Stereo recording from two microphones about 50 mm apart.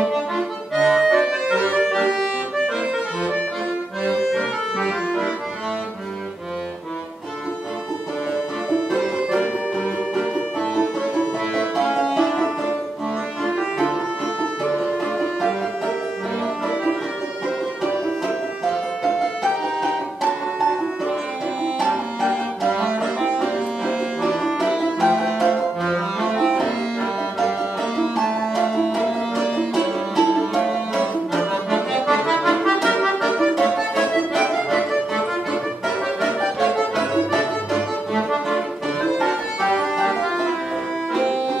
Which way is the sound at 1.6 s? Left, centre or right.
Right.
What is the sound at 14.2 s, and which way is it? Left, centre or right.
Music, centre.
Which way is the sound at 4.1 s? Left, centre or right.
Centre.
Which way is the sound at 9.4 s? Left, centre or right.
Right.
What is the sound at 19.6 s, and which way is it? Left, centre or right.
Music, centre.